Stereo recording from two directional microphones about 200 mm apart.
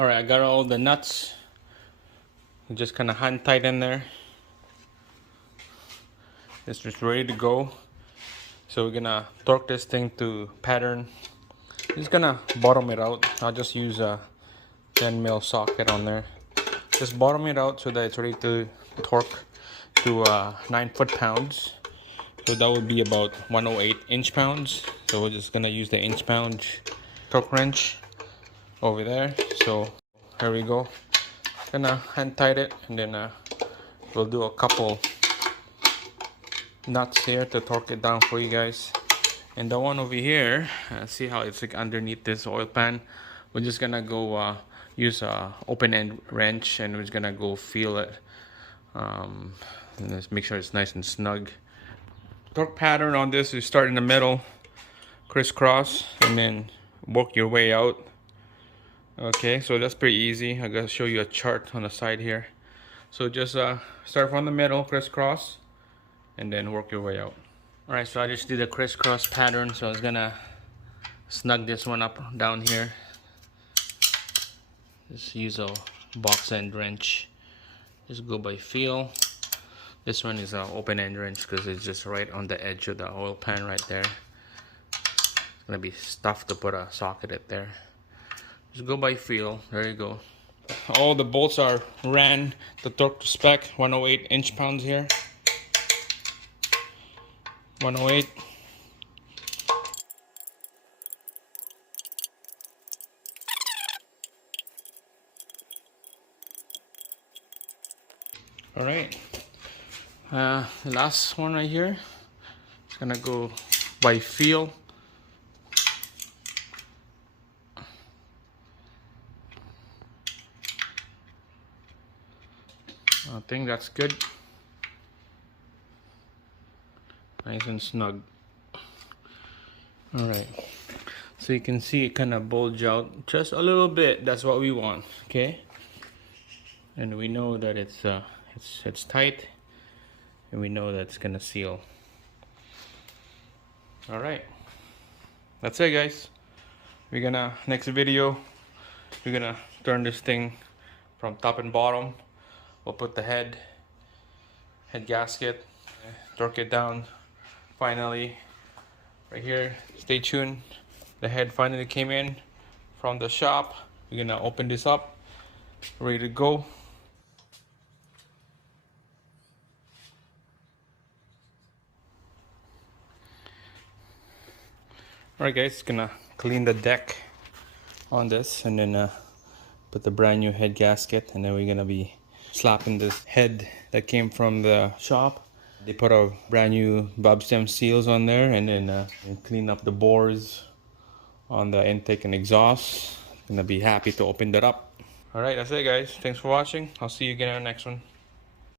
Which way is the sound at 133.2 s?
20° right (ahead or behind).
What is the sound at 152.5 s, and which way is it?
Speech, 15° left (ahead or behind).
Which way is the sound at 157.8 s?
15° left (ahead or behind).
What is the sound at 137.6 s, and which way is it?
Speech, 25° right (ahead or behind).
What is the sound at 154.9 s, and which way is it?
Speech, 25° left (ahead or behind).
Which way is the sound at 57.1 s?
10° left (ahead or behind).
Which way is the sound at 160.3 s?
15° left (ahead or behind).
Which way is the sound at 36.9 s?
20° left (ahead or behind).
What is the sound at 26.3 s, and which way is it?
Speech, 25° left (ahead or behind).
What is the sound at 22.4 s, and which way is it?
Speech, 40° left (ahead or behind).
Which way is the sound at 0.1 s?
25° right (ahead or behind).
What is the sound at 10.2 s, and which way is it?
Speech, 25° left (ahead or behind).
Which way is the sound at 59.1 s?
10° left (ahead or behind).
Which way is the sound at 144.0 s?
10° right (ahead or behind).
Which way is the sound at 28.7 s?
30° left (ahead or behind).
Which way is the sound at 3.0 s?
10° right (ahead or behind).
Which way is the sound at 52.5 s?
5° right (ahead or behind).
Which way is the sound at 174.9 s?
5° right (ahead or behind).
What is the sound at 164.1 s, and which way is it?
A man's voice, 30° left (ahead or behind).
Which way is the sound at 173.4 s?
5° left (ahead or behind).